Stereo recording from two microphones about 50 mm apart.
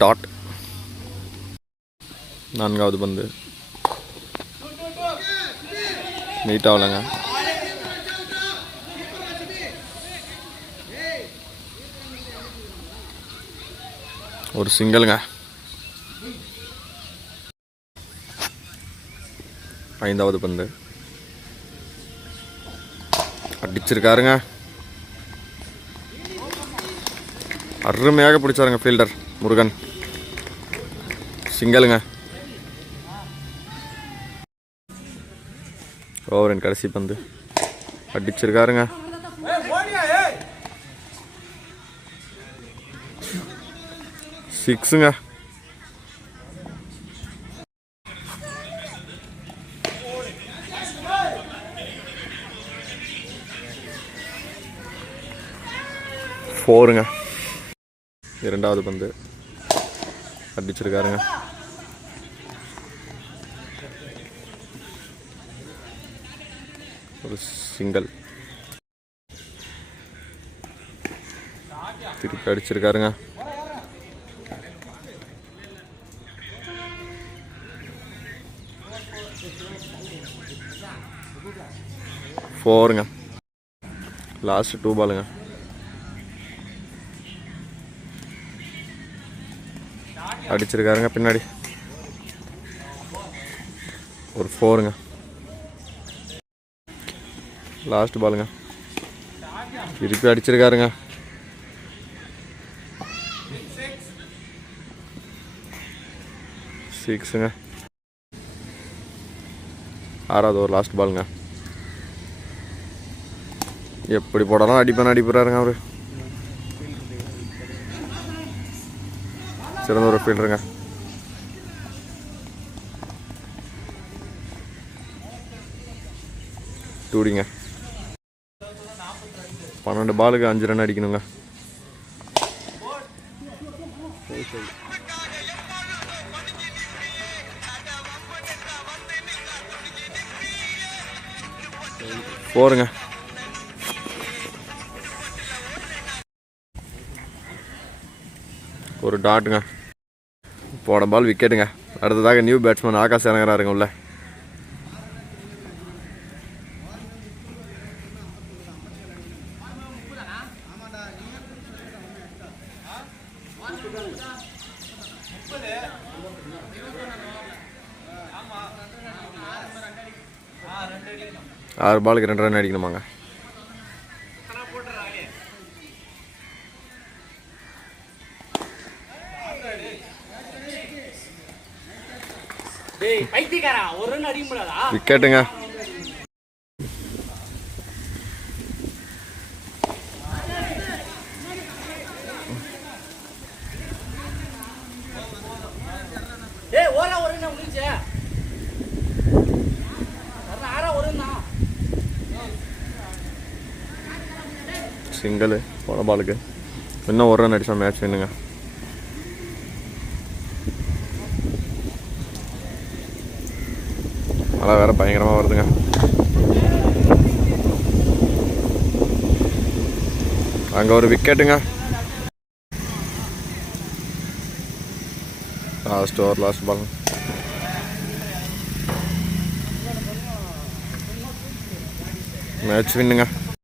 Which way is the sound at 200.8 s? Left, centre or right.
Centre.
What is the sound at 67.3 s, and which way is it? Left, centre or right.
Snake, right.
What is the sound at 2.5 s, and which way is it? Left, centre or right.
Speech, centre.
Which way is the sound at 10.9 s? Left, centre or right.
Centre.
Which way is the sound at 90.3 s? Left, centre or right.
Centre.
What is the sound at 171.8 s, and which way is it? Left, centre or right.
Speech, centre.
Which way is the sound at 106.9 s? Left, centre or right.
Centre.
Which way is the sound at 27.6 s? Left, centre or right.
Centre.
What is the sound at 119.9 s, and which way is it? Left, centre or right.
Speech, centre.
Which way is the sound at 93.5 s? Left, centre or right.
Centre.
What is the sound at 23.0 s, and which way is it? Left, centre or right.
Music, centre.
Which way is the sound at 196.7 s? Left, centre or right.
Centre.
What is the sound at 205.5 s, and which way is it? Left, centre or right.
Speech, centre.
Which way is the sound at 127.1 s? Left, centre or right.
Centre.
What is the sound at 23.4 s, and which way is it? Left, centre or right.
Speech, centre.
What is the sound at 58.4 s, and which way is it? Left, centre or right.
Speech, centre.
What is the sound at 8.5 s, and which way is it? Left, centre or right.
Chatter, centre.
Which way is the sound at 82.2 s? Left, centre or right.
Centre.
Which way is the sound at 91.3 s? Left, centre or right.
Centre.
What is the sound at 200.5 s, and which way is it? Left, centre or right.
Vehicle, centre.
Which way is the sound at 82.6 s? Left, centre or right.
Centre.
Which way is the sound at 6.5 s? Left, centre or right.
Left.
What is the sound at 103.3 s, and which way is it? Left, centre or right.
Children playing, centre.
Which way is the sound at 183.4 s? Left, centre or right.
Centre.